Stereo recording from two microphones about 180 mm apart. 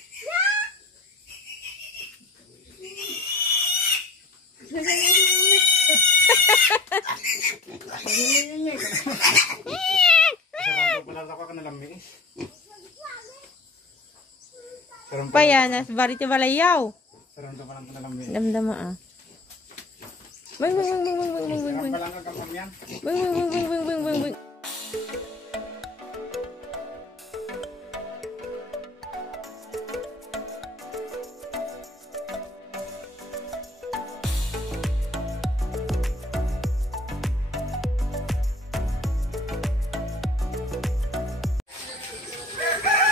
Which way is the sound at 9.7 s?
5° left (ahead or behind).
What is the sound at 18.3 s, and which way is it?
Speech, 5° left (ahead or behind).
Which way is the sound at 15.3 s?
5° left (ahead or behind).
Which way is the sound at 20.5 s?
15° left (ahead or behind).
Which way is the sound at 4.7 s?
55° left (ahead or behind).